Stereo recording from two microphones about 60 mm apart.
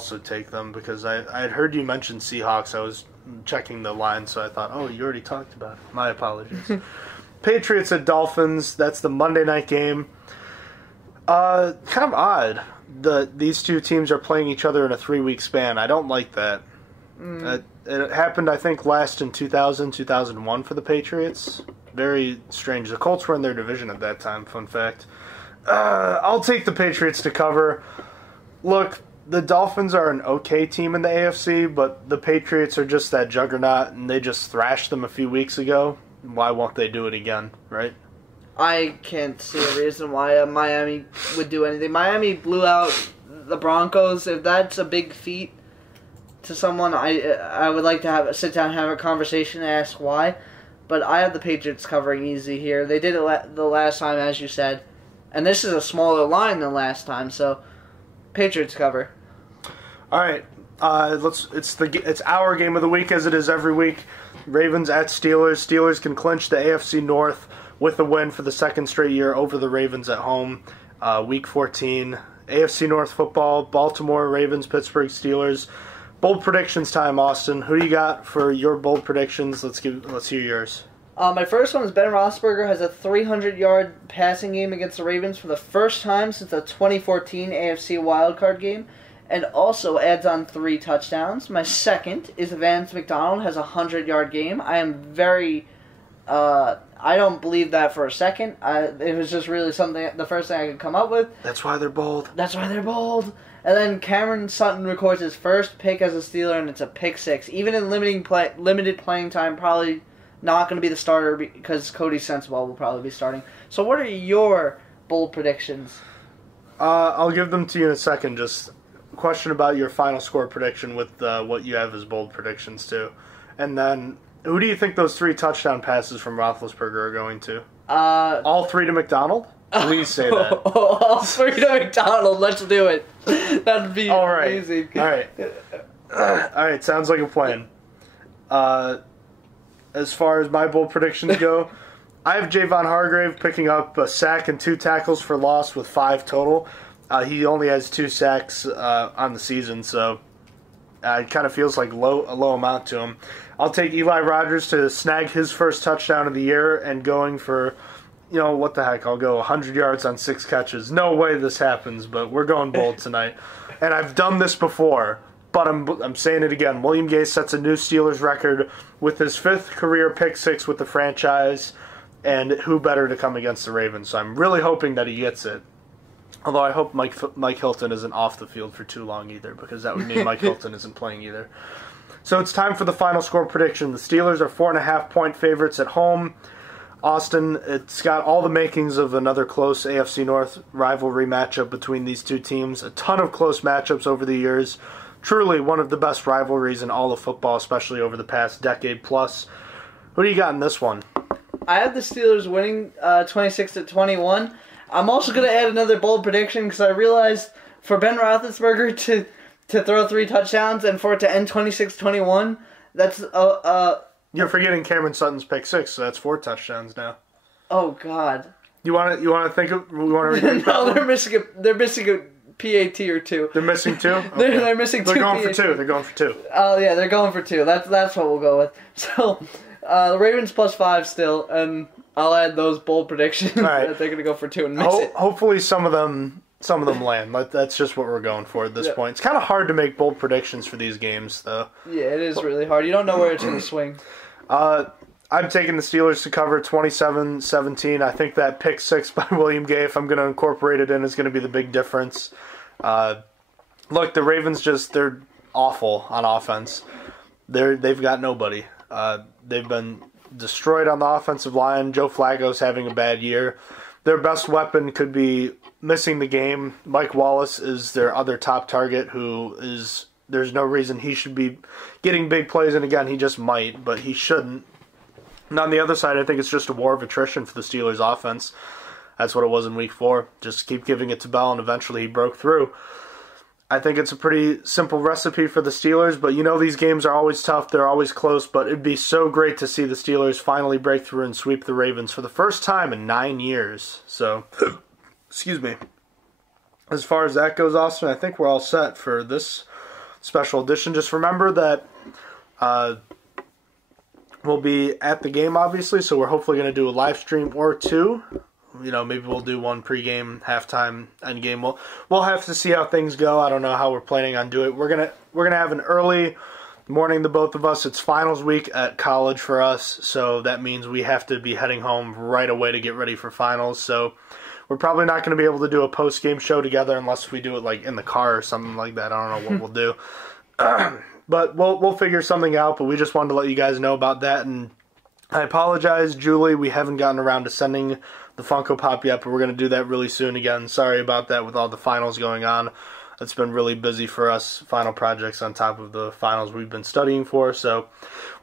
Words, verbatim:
also take them because I, I had heard you mention Seahawks. I was checking the line, so I thought, oh, you already talked about it. My apologies. Patriots at Dolphins. That's the Monday night game. Uh, kind of odd. The these two teams are playing each other in a three-week span. I don't like that. Mm. It, it happened, I think, last in two thousand, two thousand one for the Patriots. Very strange. The Colts were in their division at that time, fun fact. Uh, I'll take the Patriots to cover. Look, the Dolphins are an okay team in the A F C, but the Patriots are just that juggernaut, and they just thrashed them a few weeks ago. Why won't they do it again, right? I can't see a reason why uh, Miami would do anything. Miami blew out the Broncos. If that's a big feat to someone, I I would like to have sit down and have a conversation and ask why. But I have the Patriots covering easy here. They did it la- the last time, as you said. And this is a smaller line than last time, so Patriots cover. All right, uh, let's. It's the it's our game of the week as it is every week. Ravens at Steelers. Steelers can clinch the A F C North with a win for the second straight year over the Ravens at home. Uh, week fourteen, A F C North football. Baltimore Ravens, Pittsburgh Steelers. Bold predictions time, Austin. Who do you got for your bold predictions? Let's give. Let's hear yours. Uh, my first one is Ben Roethlisberger has a three hundred yard passing game against the Ravens for the first time since the twenty fourteen A F C wildcard game, and also adds on three touchdowns. My second is Vance McDonald has a one hundred yard game. I am very... Uh, I don't believe that for a second. I, it was just really something, the first thing I could come up with. That's why they're bold. That's why they're bold. And then Cameron Sutton records his first pick as a Steeler, and it's a pick six. Even in limiting play, limited playing time, probably... not going to be the starter because Cody Sensabaugh will probably be starting. So what are your bold predictions? Uh, I'll give them to you in a second. Just a question about your final score prediction with uh, what you have as bold predictions too. And then, who do you think those three touchdown passes from Roethlisberger are going to? Uh, All three to McDonald? Please say that. All three to McDonald. Let's do it. That'd be All right. amazing. All right. All right. Sounds like a plan. Uh... As far as my bold predictions go, I have Javon Hargrave picking up a sack and two tackles for loss with five total. Uh, he only has two sacks uh, on the season, so uh, it kind of feels like low, a low amount to him. I'll take Eli Rogers to snag his first touchdown of the year and going for, you know, what the heck, I'll go one hundred yards on six catches. No way this happens, but we're going bold tonight. And I've done this before. But I'm I'm saying it again. William Gay sets a new Steelers record with his fifth career pick six with the franchise, and who better to come against the Ravens? So I'm really hoping that he gets it. Although I hope Mike Mike Hilton isn't off the field for too long either, because that would mean Mike Hilton isn't playing either. So it's time for the final score prediction. The Steelers are four and a half point favorites at home. Austin, it's got all the makings of another close A F C North rivalry matchup between these two teams. A ton of close matchups over the years. Truly one of the best rivalries in all of football, especially over the past decade plus. Who do you got in this one? I have the Steelers winning uh, twenty-six to twenty-one. I'm also going to add another bold prediction because I realized for Ben Roethlisberger to to throw three touchdowns and for it to end twenty-six twenty-one, that's a... Uh, uh, You're forgetting Cameron Sutton's pick six, so that's four touchdowns now. Oh God! You want to you want to think of we want to? No, they're missing a they're missing a P A T or two. They're missing two. Okay. they're, they're missing two. They're going P A T. for two. They're going for two. Oh yeah, they're going for two. That's that's what we'll go with. So uh, the Ravens plus five still, and I'll add those bold predictions right. that they're going to go for two and miss Ho- it. Hopefully, some of them. Some of them land. That's just what we're going for at this yeah. point. It's kind of hard to make bold predictions for these games, though. Yeah, it is really hard. You don't know where it's going to swing. Uh, I'm taking the Steelers to cover twenty-seven seventeen. I think that pick six by William Gay, if I'm going to incorporate it in, is going to be the big difference. Uh, look, the Ravens just, they're awful on offense. They're, they've got nobody. Uh, they've been destroyed on the offensive line. Joe Flacco's having a bad year. Their best weapon could be missing the game. Mike Wallace is their other top target, who is, there's no reason he should be getting big plays, and again, he just might, but he shouldn't. And on the other side, I think it's just a war of attrition for the Steelers' offense. That's what it was in week four. Just keep giving it to Bell, and eventually he broke through. I think it's a pretty simple recipe for the Steelers, but you know these games are always tough. They're always close, but it'd be so great to see the Steelers finally break through and sweep the Ravens for the first time in nine years. So, excuse me. As far as that goes, Austin, I think we're all set for this special edition. Just remember that uh, we'll be at the game, obviously, so we're hopefully going to do a live stream or two. You know, maybe we'll do one pregame, halftime, endgame. We'll we'll have to see how things go. I don't know how we're planning on doing it. We're gonna we're gonna have an early morning, the both of us. It's finals week at college for us, so that means we have to be heading home right away to get ready for finals. So we're probably not going to be able to do a post game show together unless we do it like in the car or something like that. I don't know what we'll do, but we'll we'll figure something out. But we just wanted to let you guys know about that, and I apologize, Julie. We haven't gotten around to sending the Funko Pop yet, but we're going to do that really soon again. Sorry about that with all the finals going on. It's been really busy for us, final projects on top of the finals we've been studying for. So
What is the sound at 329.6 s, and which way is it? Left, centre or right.
Speech, right.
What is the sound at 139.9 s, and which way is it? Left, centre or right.
Speech, right.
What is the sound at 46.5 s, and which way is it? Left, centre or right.
Speech, centre.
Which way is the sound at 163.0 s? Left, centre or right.
Right.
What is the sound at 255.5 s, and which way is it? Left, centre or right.
Speech, right.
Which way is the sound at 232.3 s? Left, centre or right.
Centre.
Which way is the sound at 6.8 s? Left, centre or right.
Right.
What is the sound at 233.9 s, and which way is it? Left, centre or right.
A man's voice, left.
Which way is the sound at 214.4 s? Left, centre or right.
Right.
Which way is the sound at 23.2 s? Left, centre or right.
Right.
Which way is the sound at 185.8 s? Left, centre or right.
Right.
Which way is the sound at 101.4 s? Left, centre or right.
Right.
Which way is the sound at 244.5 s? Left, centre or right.
Right.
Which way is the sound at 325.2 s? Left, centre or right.
Right.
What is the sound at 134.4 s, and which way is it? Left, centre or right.
Speech, left.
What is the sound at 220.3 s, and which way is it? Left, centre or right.
Speech, centre.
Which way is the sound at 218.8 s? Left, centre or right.
Right.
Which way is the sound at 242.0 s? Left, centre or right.
Centre.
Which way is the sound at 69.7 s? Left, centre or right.
Right.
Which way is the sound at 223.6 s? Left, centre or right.
Right.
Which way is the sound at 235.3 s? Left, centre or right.
Right.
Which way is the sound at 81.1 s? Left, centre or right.
Left.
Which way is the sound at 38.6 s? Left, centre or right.
Left.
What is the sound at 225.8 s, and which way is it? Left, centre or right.
Speech, right.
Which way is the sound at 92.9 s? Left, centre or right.
Centre.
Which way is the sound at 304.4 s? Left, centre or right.
Right.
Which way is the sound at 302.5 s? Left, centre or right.
Right.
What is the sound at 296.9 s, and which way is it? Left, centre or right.
Speech, right.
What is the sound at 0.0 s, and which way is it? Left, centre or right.
Speech, right.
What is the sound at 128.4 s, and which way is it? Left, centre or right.
Speech, right.